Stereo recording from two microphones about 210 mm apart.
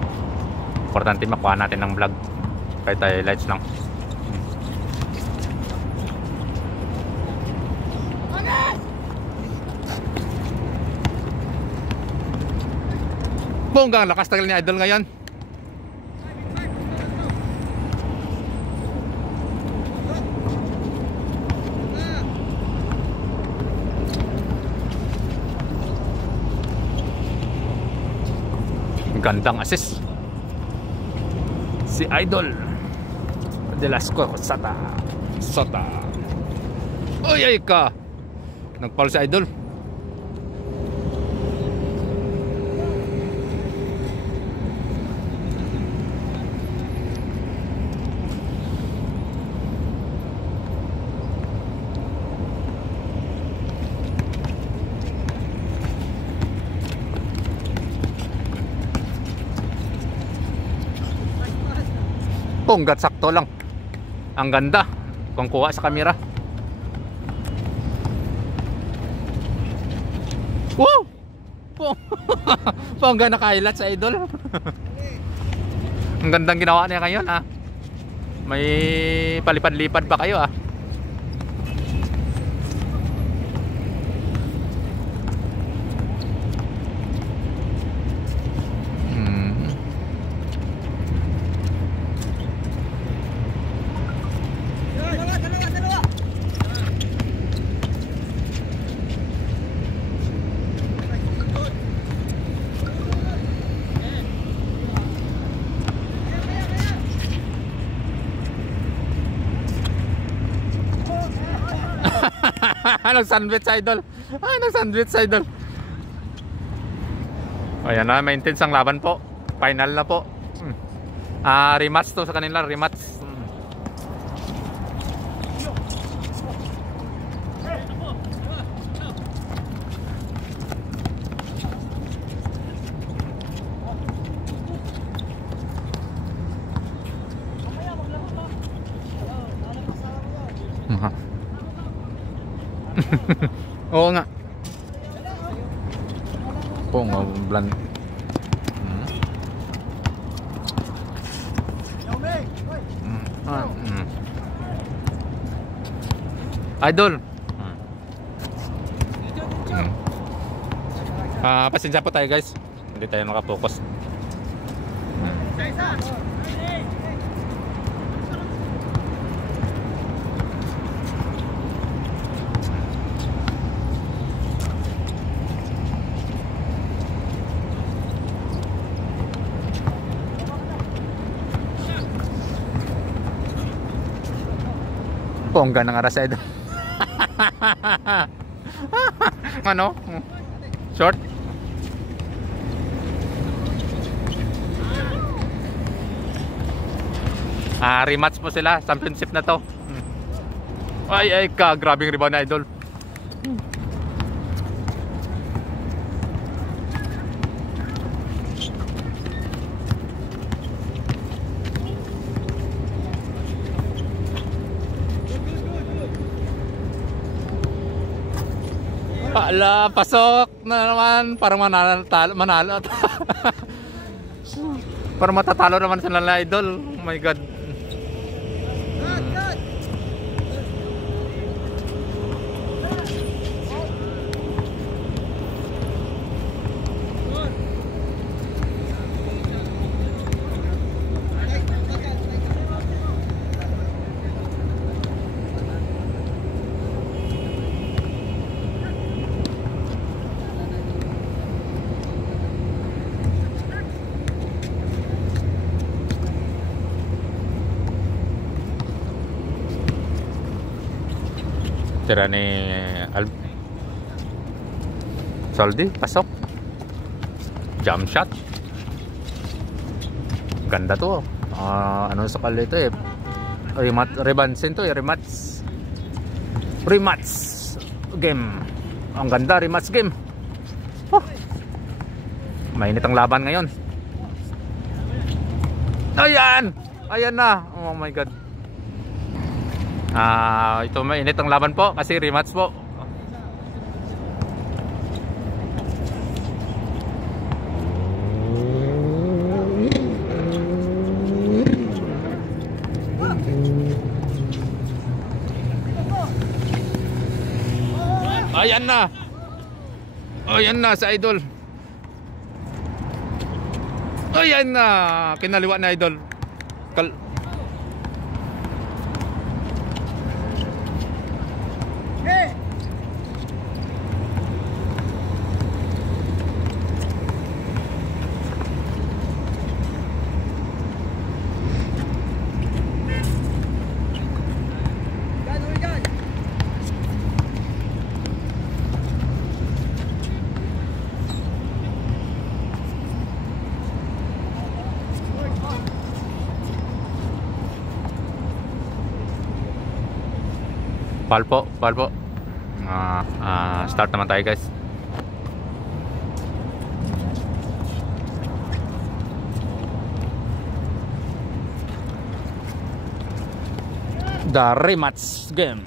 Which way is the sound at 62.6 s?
15° right (ahead or behind).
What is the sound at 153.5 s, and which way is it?
Speech, 10° left (ahead or behind).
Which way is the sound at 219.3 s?
30° right (ahead or behind).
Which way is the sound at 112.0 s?
25° right (ahead or behind).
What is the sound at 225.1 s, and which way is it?
A man's voice, 10° right (ahead or behind).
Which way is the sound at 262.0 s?
20° right (ahead or behind).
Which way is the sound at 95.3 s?
40° left (ahead or behind).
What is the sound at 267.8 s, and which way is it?
Speech, 5° right (ahead or behind).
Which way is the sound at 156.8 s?
5° right (ahead or behind).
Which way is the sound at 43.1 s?
55° right (ahead or behind).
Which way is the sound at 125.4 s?
10° right (ahead or behind).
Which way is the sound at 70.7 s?
30° right (ahead or behind).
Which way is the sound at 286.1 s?
10° right (ahead or behind).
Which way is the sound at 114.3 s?
20° right (ahead or behind).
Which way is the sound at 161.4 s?
40° right (ahead or behind).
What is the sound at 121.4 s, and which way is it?
Speech, 10° right (ahead or behind).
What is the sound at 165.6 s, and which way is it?
Speech, 55° left (ahead or behind).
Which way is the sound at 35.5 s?
35° right (ahead or behind).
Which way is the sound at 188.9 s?
15° right (ahead or behind).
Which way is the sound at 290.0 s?
5° right (ahead or behind).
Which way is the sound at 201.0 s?
5° right (ahead or behind).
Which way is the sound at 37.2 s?
45° right (ahead or behind).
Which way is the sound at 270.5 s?
10° right (ahead or behind).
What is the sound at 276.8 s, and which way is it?
Speech, 10° right (ahead or behind).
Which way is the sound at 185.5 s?
15° right (ahead or behind).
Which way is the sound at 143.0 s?
Centre (ahead or behind).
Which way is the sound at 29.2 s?
Centre (ahead or behind).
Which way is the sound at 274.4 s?
20° right (ahead or behind).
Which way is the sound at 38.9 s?
40° right (ahead or behind).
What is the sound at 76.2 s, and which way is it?
Speech, 5° left (ahead or behind).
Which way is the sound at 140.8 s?
20° right (ahead or behind).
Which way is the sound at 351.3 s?
10° right (ahead or behind).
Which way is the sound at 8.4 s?
25° right (ahead or behind).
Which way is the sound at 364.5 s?
20° right (ahead or behind).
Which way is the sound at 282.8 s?
10° right (ahead or behind).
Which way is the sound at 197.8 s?
Centre (ahead or behind).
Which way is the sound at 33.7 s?
10° right (ahead or behind).